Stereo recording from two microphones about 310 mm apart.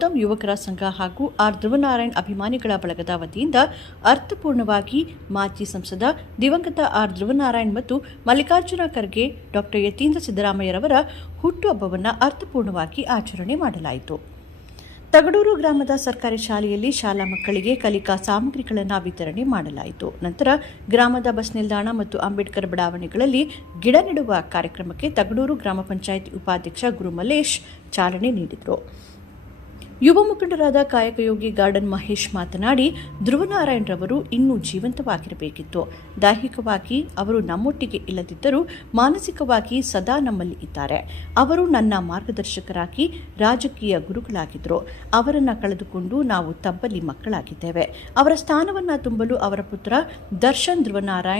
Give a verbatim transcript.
ಉತ್ತಮ್ ಯುವಕರ ಸಂಘ ಹಾಗೂ ಆರ್ ಧ್ರುವನಾರಾಯಣ್ ಅಭಿಮಾನಿಗಳ ಬಳಗದ ವತಿಯಿಂದ ಅರ್ಥಪೂರ್ಣವಾಗಿ ಮಾಜಿ ಸಂಸದ ದಿವಂಗತ ಆರ್ ಧ್ರುವನಾರಾಯಣ್ ಮತ್ತು ಮಲ್ಲಿಕಾರ್ಜುನ ಖರ್ಗೆ ಡಾಕ್ಟರ್ ಯತೀಂದ್ರ ಸಿದ್ದರಾಮಯ್ಯರವರ ಹುಟ್ಟುಹಬ್ಬವನ್ನು ಅರ್ಥಪೂರ್ಣವಾಗಿ ಆಚರಣೆ ಮಾಡಲಾಯಿತು. ತಗಡೂರು ಗ್ರಾಮದ ಸರ್ಕಾರಿ ಶಾಲೆಯಲ್ಲಿ ಶಾಲಾ ಮಕ್ಕಳಿಗೆ ಕಲಿಕಾ ಸಾಮಗ್ರಿಗಳನ್ನು ವಿತರಣೆ ಮಾಡಲಾಯಿತು. ನಂತರ ಗ್ರಾಮದ ಬಸ್ ನಿಲ್ದಾಣ ಮತ್ತು ಅಂಬೇಡ್ಕರ್ ಬಡಾವಣೆಗಳಲ್ಲಿ ಗಿಡ ನೆಡುವ ಕಾರ್ಯಕ್ರಮಕ್ಕೆ ತಗಡೂರು ಗ್ರಾಮ ಪಂಚಾಯಿತಿ ಉಪಾಧ್ಯಕ್ಷ ಗುರುಮಲ್ಲೇಶ್ ಚಾಲನೆ ನೀಡಿದರು. ಯುವ ಮುಖಂಡರಾದ ಕಾಯಕಯೋಗಿ ಗಾರ್ಡನ್ ಮಹೇಶ್ ಮಾತನಾಡಿ, ಧ್ರುವನಾರಾಯಣರವರು ಇನ್ನೂ ಜೀವಂತವಾಗಿರಬೇಕಿತ್ತು. ದೈಹಿಕವಾಗಿ ಅವರು ನಮ್ಮೊಟ್ಟಿಗೆ ಇಲ್ಲದಿದ್ದರೂ ಮಾನಸಿಕವಾಗಿ ಸದಾ ನಮ್ಮಲ್ಲಿ ಇದ್ದಾರೆ. ಅವರು ನನ್ನ ಮಾರ್ಗದರ್ಶಕರಾಗಿ ರಾಜಕೀಯ ಗುರುಗಳಾಗಿದ್ದರು. ಅವರನ್ನು ಕಳೆದುಕೊಂಡು ನಾವು ತಬ್ಬಲಿ ಮಕ್ಕಳಾಗಿದ್ದೇವೆ. ಅವರ ಸ್ಥಾನವನ್ನು ತುಂಬಲು ಅವರ ಪುತ್ರ ದರ್ಶನ್ ಧ್ರುವನಾರಾಯಣ್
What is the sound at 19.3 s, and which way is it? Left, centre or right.
A woman's voice, left.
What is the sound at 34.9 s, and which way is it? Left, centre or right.
A woman's voice, centre.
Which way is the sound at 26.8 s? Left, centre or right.
Centre.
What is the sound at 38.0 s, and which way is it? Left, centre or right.
A woman's voice, centre.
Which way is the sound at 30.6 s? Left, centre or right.
Centre.